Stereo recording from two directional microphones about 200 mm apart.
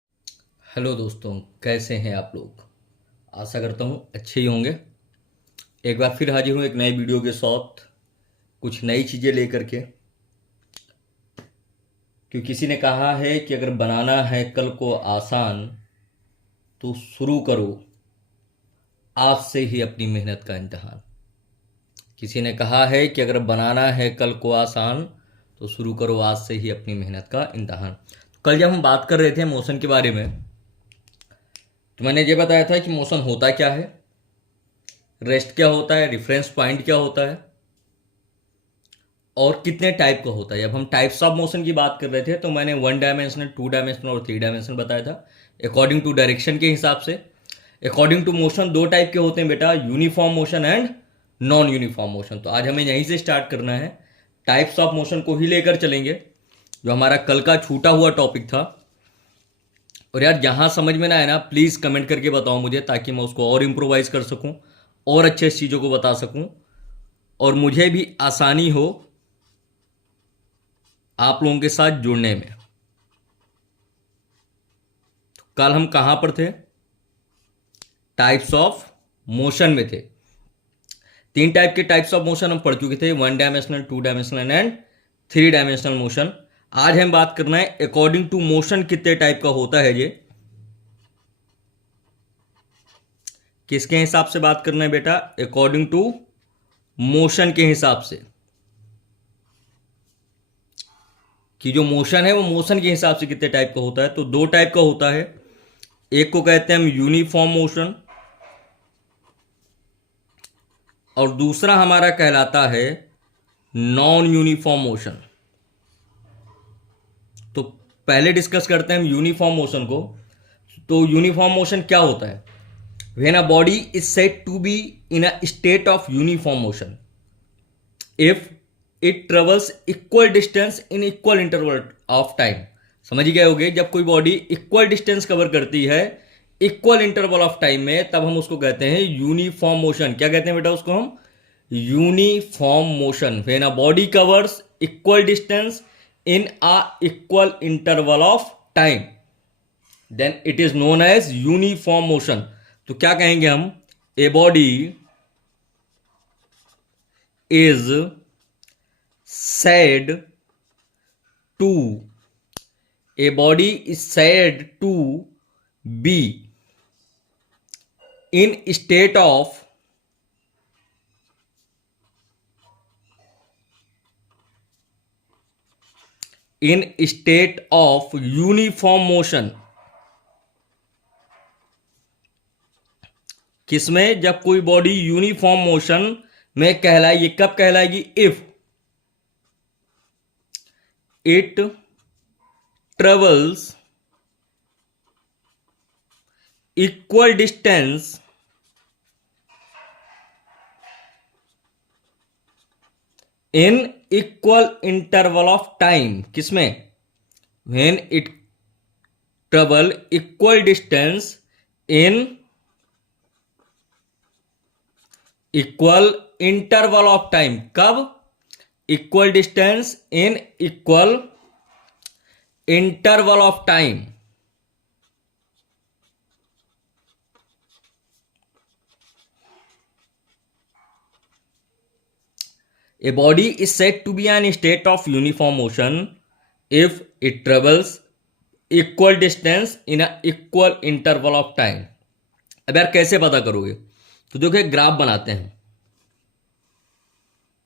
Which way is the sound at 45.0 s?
50° left (ahead or behind).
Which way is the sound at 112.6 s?
55° left (ahead or behind).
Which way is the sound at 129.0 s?
55° left (ahead or behind).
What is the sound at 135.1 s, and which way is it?
Speech, 50° left (ahead or behind).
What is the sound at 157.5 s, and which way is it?
Speech, 50° left (ahead or behind).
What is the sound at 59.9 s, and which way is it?
Speech, 55° left (ahead or behind).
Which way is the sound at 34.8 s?
50° left (ahead or behind).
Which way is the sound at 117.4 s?
55° left (ahead or behind).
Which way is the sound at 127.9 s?
55° left (ahead or behind).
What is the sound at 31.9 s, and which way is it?
Speech, 55° left (ahead or behind).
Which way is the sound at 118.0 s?
60° left (ahead or behind).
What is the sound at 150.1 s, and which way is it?
Speech, 40° left (ahead or behind).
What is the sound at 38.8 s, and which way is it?
Speech, 55° left (ahead or behind).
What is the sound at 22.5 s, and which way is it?
Speech, 55° left (ahead or behind).